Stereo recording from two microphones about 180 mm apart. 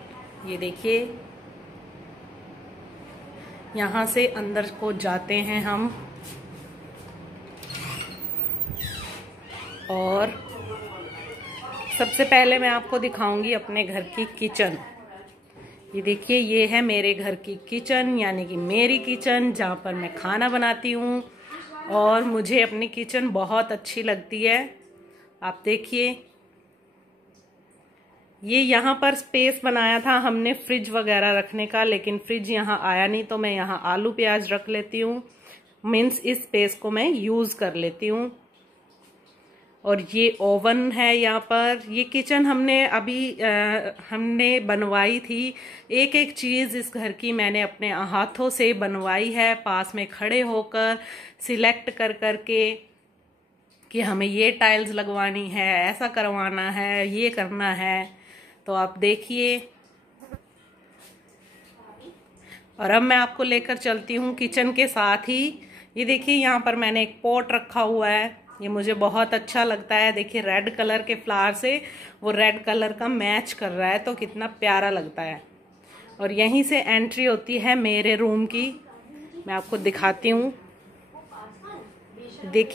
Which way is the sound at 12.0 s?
10° right (ahead or behind).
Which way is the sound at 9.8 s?
10° right (ahead or behind).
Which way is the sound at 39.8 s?
5° right (ahead or behind).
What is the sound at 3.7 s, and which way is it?
A woman's voice, centre (ahead or behind).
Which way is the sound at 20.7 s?
Centre (ahead or behind).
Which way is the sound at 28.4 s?
Centre (ahead or behind).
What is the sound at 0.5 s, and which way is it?
A woman's voice, centre (ahead or behind).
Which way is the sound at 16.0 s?
10° right (ahead or behind).